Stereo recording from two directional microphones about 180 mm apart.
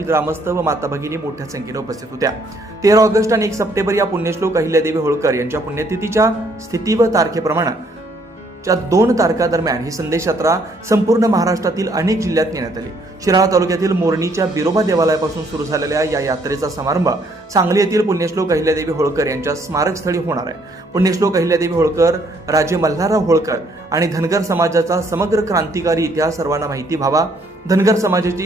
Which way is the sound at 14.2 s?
15° right (ahead or behind).